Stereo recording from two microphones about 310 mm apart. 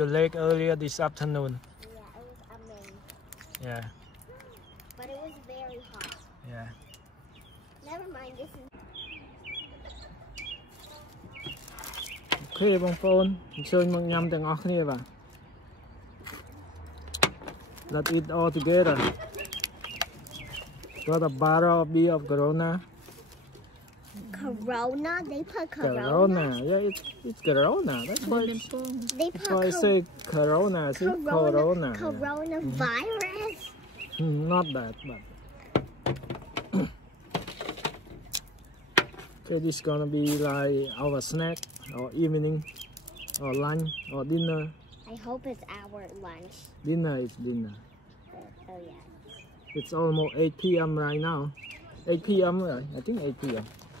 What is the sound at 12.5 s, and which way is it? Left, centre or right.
Speech, centre.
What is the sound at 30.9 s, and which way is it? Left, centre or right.
Speech, centre.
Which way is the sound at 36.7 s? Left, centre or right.
Centre.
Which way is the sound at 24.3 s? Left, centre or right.
Centre.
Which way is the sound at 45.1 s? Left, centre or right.
Centre.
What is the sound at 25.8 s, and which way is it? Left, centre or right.
Speech, centre.